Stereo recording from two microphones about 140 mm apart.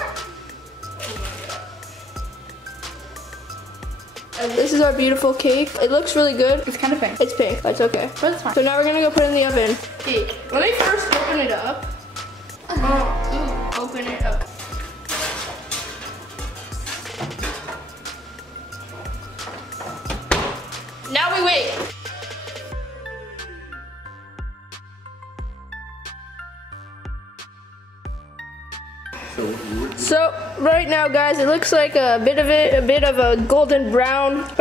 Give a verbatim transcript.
This is our beautiful cake. It looks really good. It's kind of pink. It's pink. That's okay. But it's fine. So now we're gonna go put it in the oven. Cake. Let me first open it up. Oh, ooh, open it up. Now we wait. So right now, guys, it looks like a bit of it, a bit of a golden brown.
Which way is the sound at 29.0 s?
10° left (ahead or behind).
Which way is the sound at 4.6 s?
30° left (ahead or behind).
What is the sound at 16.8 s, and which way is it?
Music, centre (ahead or behind).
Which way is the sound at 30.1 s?
20° left (ahead or behind).